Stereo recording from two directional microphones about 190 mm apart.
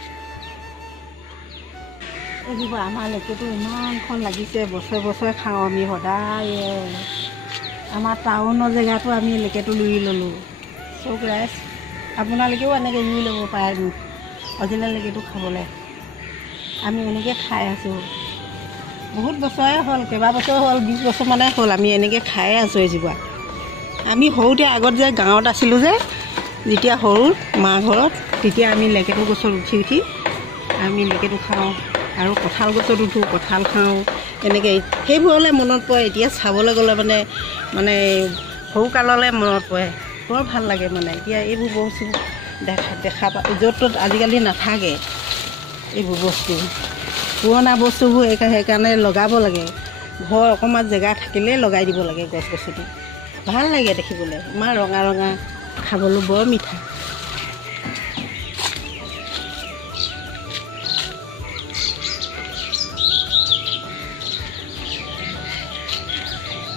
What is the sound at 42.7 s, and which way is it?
Speech, 40° left (ahead or behind).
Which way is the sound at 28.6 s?
55° right (ahead or behind).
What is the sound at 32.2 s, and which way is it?
Speech, 50° right (ahead or behind).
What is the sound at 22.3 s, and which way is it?
Speech, 30° right (ahead or behind).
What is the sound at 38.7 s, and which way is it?
Speech, 5° right (ahead or behind).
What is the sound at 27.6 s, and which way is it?
Speech, 30° right (ahead or behind).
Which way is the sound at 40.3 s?
30° left (ahead or behind).